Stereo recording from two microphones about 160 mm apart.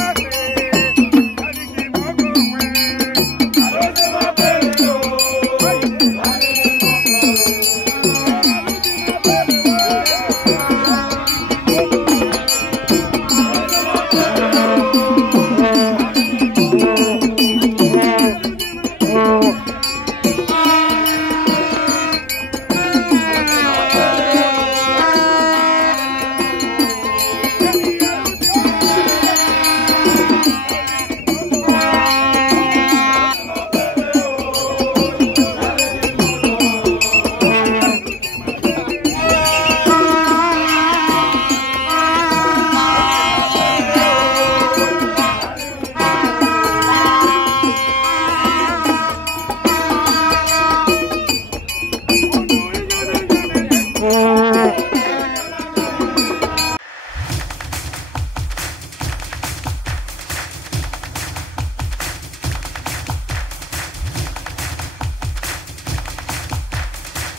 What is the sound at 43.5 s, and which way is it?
Music, 40° left (ahead or behind).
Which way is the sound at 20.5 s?
50° left (ahead or behind).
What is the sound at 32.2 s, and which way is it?
Music, 50° right (ahead or behind).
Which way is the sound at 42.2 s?
25° left (ahead or behind).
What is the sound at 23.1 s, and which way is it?
Music, 60° right (ahead or behind).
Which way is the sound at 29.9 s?
45° left (ahead or behind).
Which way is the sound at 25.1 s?
75° right (ahead or behind).